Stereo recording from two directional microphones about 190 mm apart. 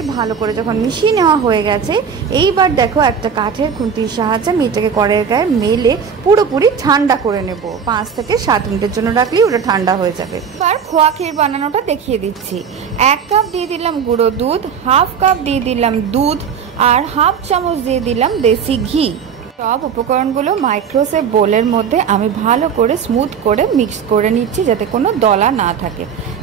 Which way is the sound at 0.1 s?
20° right (ahead or behind).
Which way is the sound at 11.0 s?
35° right (ahead or behind).